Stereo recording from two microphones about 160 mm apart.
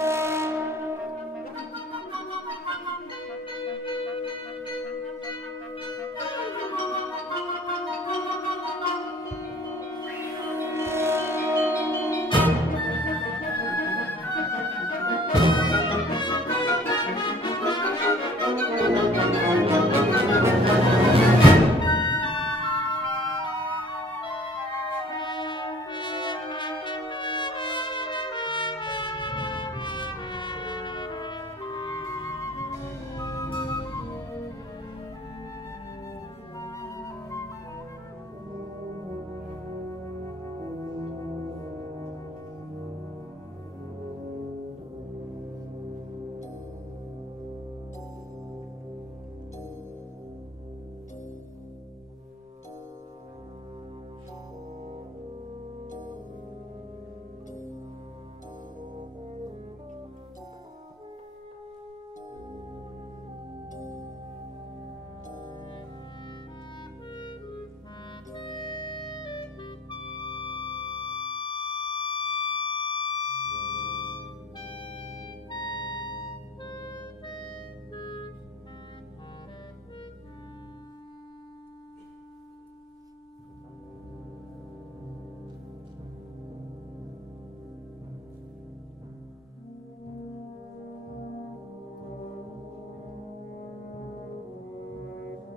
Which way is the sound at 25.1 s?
30° left (ahead or behind).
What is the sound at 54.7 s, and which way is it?
Music, 50° right (ahead or behind).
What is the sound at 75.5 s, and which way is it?
Clarinet, 25° left (ahead or behind).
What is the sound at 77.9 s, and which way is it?
Music, 30° left (ahead or behind).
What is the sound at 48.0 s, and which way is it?
Music, 25° right (ahead or behind).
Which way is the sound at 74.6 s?
30° left (ahead or behind).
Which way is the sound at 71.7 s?
30° left (ahead or behind).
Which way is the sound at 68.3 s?
30° left (ahead or behind).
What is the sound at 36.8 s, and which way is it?
Flute, 20° left (ahead or behind).